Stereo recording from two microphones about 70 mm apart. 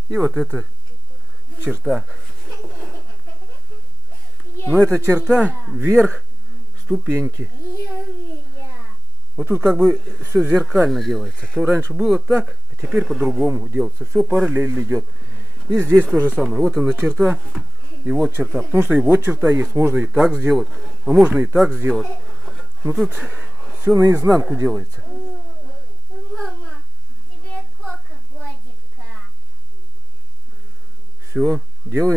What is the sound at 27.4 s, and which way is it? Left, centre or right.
Child singing, centre.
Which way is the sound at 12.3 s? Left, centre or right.
Right.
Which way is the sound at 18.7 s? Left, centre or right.
Right.